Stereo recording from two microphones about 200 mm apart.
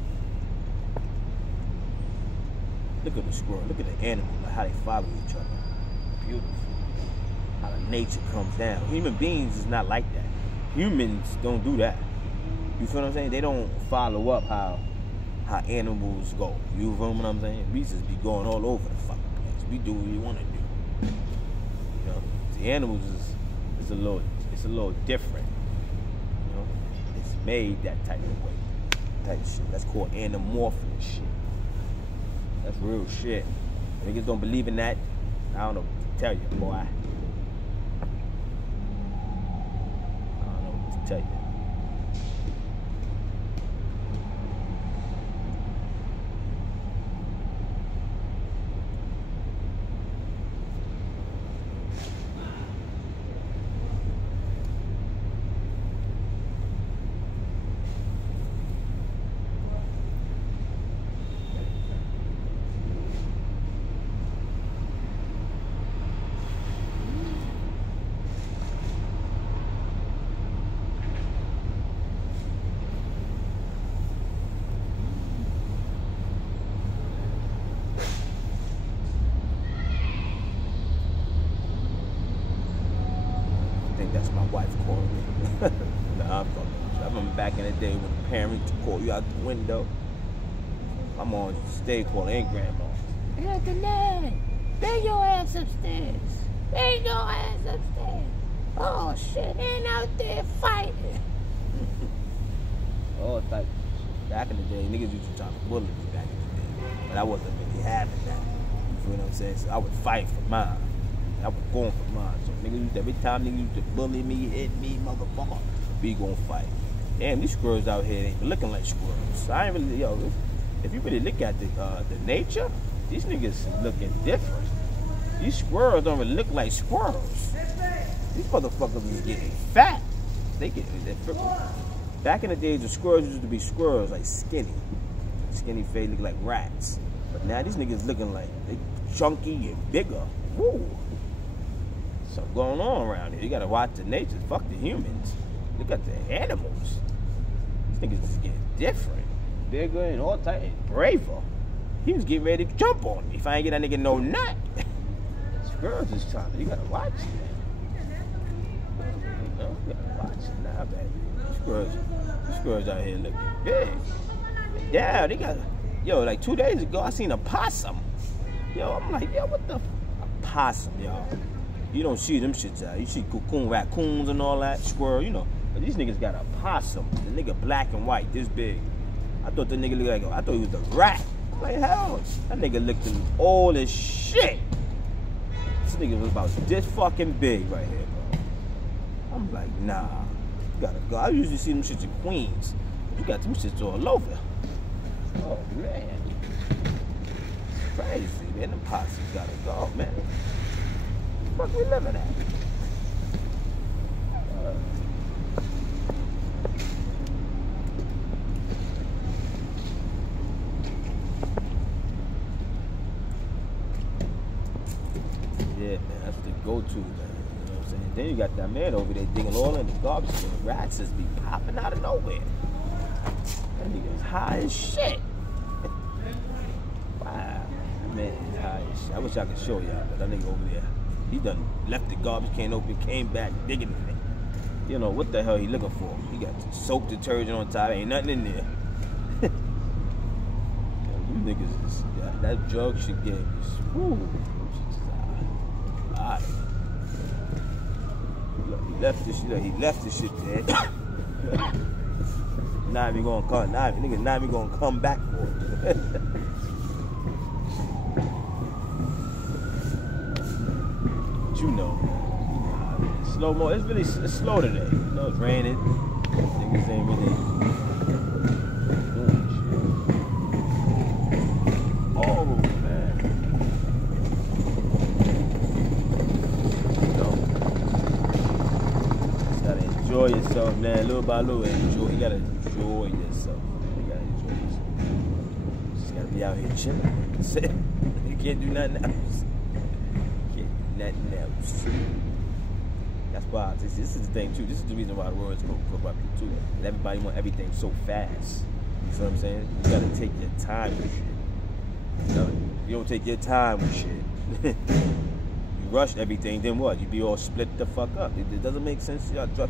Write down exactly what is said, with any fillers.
Look at the squirrel. Look at the animal, like how they follow each other. Beautiful. How the nature comes down. Human beings is not like that. Humans don't do that. You feel what I'm saying? They don't follow up how how animals go. You feel what I'm saying? We just be going all over the fucking place. We do what we want to do. You know, the animals is is a little it's a little different. You know, it's made that type of way, type of shit. That's called anamorphic shit. That's real shit. Niggas don't believe in that. I don't know what to tell you, boy. I don't know what to tell you. That's my wife calling me. Nah, I'm fucking. I remember back in the day when the parents call you out the window. I'm on stay calling ain't grandma. Anthony, bring your ass upstairs. Bring your ass upstairs. Oh shit, ain't out there fighting. All type of shit. Back in the day, niggas used to try to bully me back in the day. But I wasn't really having that. You feel what I'm saying? So I would fight for mine. I was going for mine. So niggas, every time niggas used to bully me, hit me, motherfucker, we gonna fight. Damn, these squirrels out here ain't looking like squirrels. I ain't really, yo, if, if you really look at the uh, the nature, these niggas looking different. These squirrels don't really look like squirrels. These motherfuckers is getting fat. They get back in the days, the squirrels used to be squirrels, like skinny, skinny face, look like rats. But now these niggas looking like they chunky and bigger. Woo. Something going on around here. You gotta watch the nature. Fuck the humans. Look at the animals. These niggas is getting different. Bigger and all type and braver. He was getting ready to jump on me if I ain't get that nigga no nut. This girl just trying to, you gotta watch it. You know, you gotta watch it now, baby. These girls, these girls out here looking big. Yeah, they got, yo, like two days ago I seen a possum. Yo, I'm like, yo, what the, a possum, y'all. You don't see them shits out. You see cocoon raccoons and all that, squirrel, you know. But these niggas got a possum. The nigga black and white, this big. I thought the nigga looked like, I thought he was a rat. I'm like, hell, that nigga looked old as shit. This nigga was about this fucking big right here, bro. I'm like, nah, you gotta go. I usually see them shits in Queens. You got them shits all over. Oh, man. It's crazy, man. Them possums gotta go, man. What the fuck we living at? Uh, yeah, man, that's the go-to, man. You know what I'm saying? Then you got that man over there digging all in the garbage and rats just be popping out of nowhere. That nigga's high as shit. Wow. That man is high as shit. I wish I could show y'all, but that nigga over there, he done left the garbage can open, came back, digging in it. You know, what the hell he looking for? He got soap detergent on top, ain't nothing in there. Yeah, you niggas, is, that, that drug should get, whoo, uh, he left this shit, he left this shit there. Now we gonna come, now niggas, now we gonna come back for it. You know, uh, slow mo. It's really it's slow today. You know, it's raining. Niggas ain't really doing shit. Oh man, you know, you gotta enjoy yourself, man. Little by little, enjoy. You gotta enjoy yourself. You gotta enjoy yourself. You just gotta be out here chilling. That's it. You can't do nothing else. Nothing else. That's why this, this is the thing too. This is the reason why the world is corrupted too. And everybody want everything so fast. You feel what I'm saying? You gotta take your time with shit. You know, if you don't take your time with shit, you rush everything. Then what? You be all split the fuck up. It, it doesn't make sense. Y'all drop.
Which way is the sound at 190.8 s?
15° left (ahead or behind).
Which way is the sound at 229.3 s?
10° left (ahead or behind).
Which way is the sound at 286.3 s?
10° left (ahead or behind).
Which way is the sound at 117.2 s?
5° left (ahead or behind).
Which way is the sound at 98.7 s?
10° left (ahead or behind).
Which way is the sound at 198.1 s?
5° left (ahead or behind).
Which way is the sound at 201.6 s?
10° left (ahead or behind).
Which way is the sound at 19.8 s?
10° left (ahead or behind).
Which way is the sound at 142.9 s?
5° left (ahead or behind).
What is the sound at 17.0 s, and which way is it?
Speech, 5° left (ahead or behind).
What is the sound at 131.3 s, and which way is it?
Speech, 5° left (ahead or behind).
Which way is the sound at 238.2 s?
10° left (ahead or behind).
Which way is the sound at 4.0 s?
10° left (ahead or behind).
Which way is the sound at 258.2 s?
55° right (ahead or behind).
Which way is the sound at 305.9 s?
10° left (ahead or behind).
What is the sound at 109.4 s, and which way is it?
Speech, 10° left (ahead or behind).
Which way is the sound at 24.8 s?
5° left (ahead or behind).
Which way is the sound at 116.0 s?
5° left (ahead or behind).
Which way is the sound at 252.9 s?
10° left (ahead or behind).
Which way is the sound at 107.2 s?
10° left (ahead or behind).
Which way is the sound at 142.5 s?
5° left (ahead or behind).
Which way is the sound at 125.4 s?
5° left (ahead or behind).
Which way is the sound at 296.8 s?
10° left (ahead or behind).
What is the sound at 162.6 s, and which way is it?
Speech, 10° left (ahead or behind).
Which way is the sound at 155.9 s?
5° left (ahead or behind).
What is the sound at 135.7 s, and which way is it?
Speech, 10° left (ahead or behind).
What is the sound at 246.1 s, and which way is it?
Police car, 5° left (ahead or behind).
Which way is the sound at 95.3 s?
10° left (ahead or behind).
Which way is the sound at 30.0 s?
10° left (ahead or behind).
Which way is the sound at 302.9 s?
10° left (ahead or behind).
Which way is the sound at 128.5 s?
10° left (ahead or behind).